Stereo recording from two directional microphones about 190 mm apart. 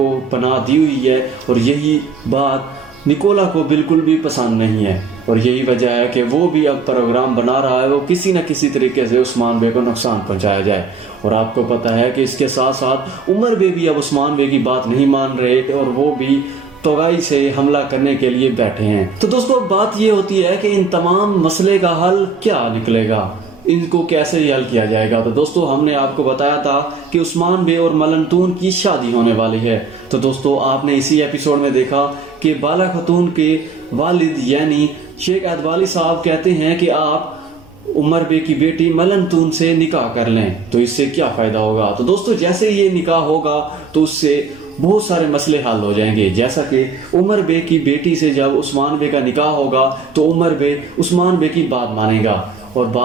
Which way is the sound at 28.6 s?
35° right (ahead or behind).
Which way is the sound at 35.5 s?
35° right (ahead or behind).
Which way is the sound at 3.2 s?
35° right (ahead or behind).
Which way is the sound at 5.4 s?
35° right (ahead or behind).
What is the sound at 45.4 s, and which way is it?
Speech, 35° right (ahead or behind).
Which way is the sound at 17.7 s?
35° right (ahead or behind).